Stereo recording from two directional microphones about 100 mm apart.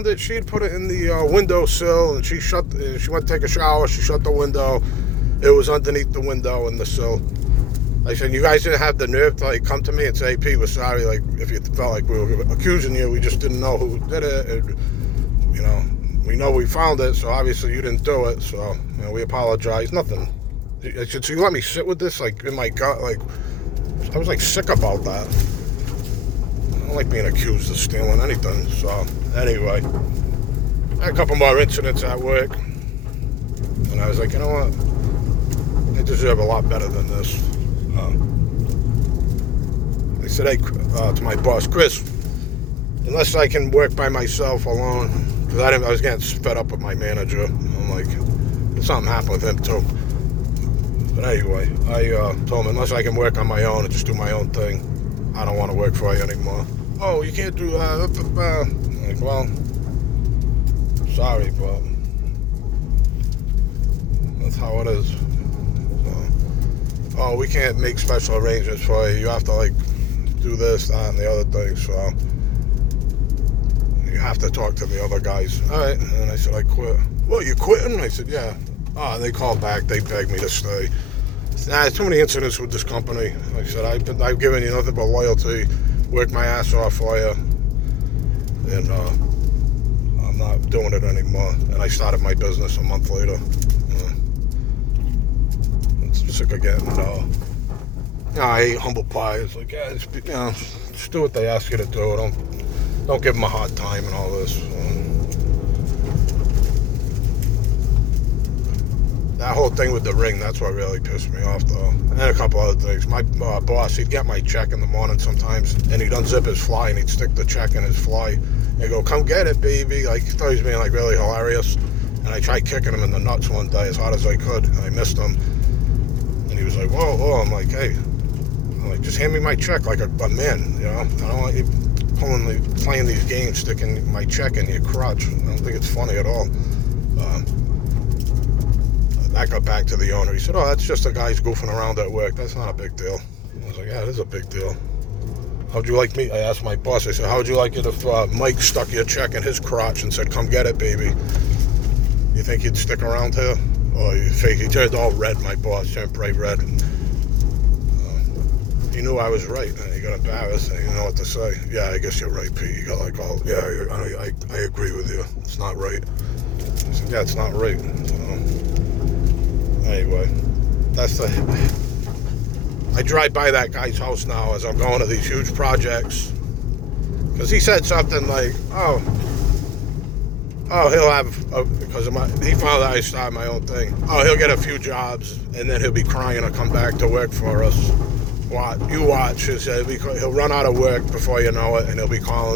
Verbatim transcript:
that she had put it in the uh, windowsill, and she shut. Uh, she went to take a shower. She shut the window. It was underneath the window in the sill. I said, you guys didn't have the nerve to like come to me and say, Pete, we're sorry. Like if you felt like we were accusing you, we just didn't know who did it. And, you know, we know we found it, so obviously you didn't do it. So you know, we apologize. Nothing. I said, so you let me sit with this like in my gut. Like I was like sick about that. I don't like being accused of stealing anything. So anyway, I had a couple more incidents at work, and I was like, you know what? I deserve a lot better than this. Um, I said, hey, uh, to my boss, Chris, unless I can work by myself alone, because I didn't, I was getting fed up with my manager. I'm like, something happened with him too. But anyway, I uh, told him, unless I can work on my own and just do my own thing, I don't want to work for you anymore. Oh, you can't do that. I'm like, well, sorry, but that's how it is. So, oh, we can't make special arrangements for you. You have to, like, do this, that, and the other thing. So you have to talk to the other guys. All right. And I said, I quit. Well, you quitting? I said, yeah. Oh, they called back. They begged me to stay. Nah, too many incidents with this company. Like I said, I've, been, I've given you nothing but loyalty, worked my ass off for you, and uh, I'm not doing it anymore. And I started my business a month later. Uh, it's sick of getting, uh, you know, I hate humble pie. It's like, yeah, it's, you know, just do what they ask you to do. Don't, don't give them a hard time and all this. Um, That whole thing with the ring, that's what really pissed me off, though. And a couple other things. My uh, boss, he'd get my check in the morning sometimes, and he'd unzip his fly, and he'd stick the check in his fly. He'd go, come get it, baby. Like, he thought he was being, like, really hilarious. And I tried kicking him in the nuts one day as hard as I could, and I missed him. And he was like, whoa, whoa. I'm like, hey. I'm like, just hand me my check like a, a man, you know? I don't want you pulling the, playing these games, sticking my check in your crotch. I don't think it's funny at all. Um, I got back to the owner. He said, oh, that's just the guys goofing around at work. That's not a big deal. I was like, yeah, it is a big deal. How'd you like me? I asked my boss, I said, how would you like it if uh, Mike stuck your check in his crotch and said, come get it, baby? You think he'd stick around here? Oh, you think he turned all red, my boss, turned bright red. And, uh, he knew I was right, and he got embarrassed, and he didn't know what to say. Yeah, I guess you're right, Pete. You got like all, yeah, I, I, I agree with you. It's not right. I said, yeah, it's not right. So, anyway, that's the... I drive by that guy's house now as I'm going to these huge projects. Because he said something like, oh, oh, he'll have, a, because of my, he found out I started my own thing. Oh, he'll get a few jobs, and then he'll be crying to come back to work for us. Watch, you watch. He said, he'll run out of work before you know it, and he'll be calling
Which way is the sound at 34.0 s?
20° left (ahead or behind).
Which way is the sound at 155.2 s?
25° left (ahead or behind).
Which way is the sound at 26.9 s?
20° left (ahead or behind).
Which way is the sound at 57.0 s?
5° left (ahead or behind).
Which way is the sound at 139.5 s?
30° left (ahead or behind).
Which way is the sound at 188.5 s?
30° left (ahead or behind).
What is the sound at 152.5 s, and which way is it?
Speech, 35° left (ahead or behind).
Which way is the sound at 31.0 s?
5° left (ahead or behind).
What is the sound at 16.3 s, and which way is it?
Speech, 40° left (ahead or behind).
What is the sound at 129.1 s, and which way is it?
Speech, 30° left (ahead or behind).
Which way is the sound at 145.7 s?
30° left (ahead or behind).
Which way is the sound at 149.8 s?
20° left (ahead or behind).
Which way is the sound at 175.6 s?
5° left (ahead or behind).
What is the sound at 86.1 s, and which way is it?
Speech, 25° left (ahead or behind).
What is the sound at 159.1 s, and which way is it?
Speech, 35° left (ahead or behind).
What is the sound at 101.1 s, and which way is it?
Speech, 20° left (ahead or behind).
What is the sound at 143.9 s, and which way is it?
Speech, 20° left (ahead or behind).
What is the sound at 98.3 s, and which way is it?
Speech, 35° left (ahead or behind).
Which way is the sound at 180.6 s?
25° left (ahead or behind).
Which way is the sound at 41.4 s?
20° left (ahead or behind).